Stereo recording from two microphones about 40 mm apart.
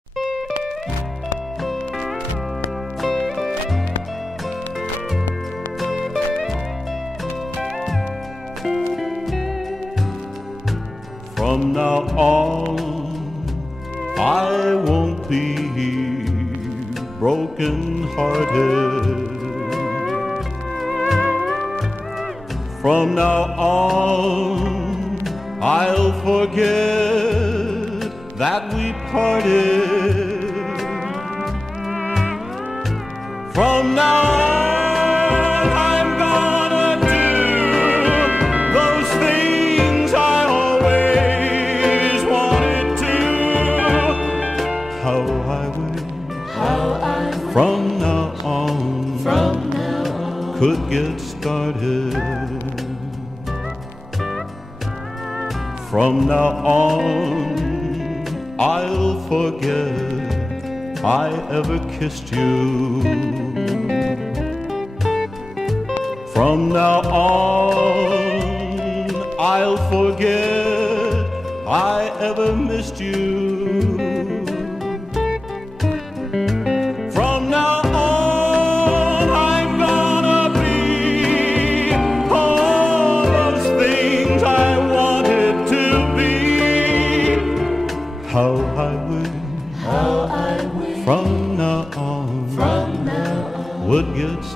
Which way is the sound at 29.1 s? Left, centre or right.
Centre.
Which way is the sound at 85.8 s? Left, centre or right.
Right.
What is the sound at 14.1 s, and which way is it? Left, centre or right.
Music, centre.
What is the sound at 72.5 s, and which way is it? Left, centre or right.
Music, centre.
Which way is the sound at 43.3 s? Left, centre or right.
Right.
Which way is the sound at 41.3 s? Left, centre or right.
Right.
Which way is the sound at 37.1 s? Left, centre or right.
Right.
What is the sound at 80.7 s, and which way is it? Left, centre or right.
Music, right.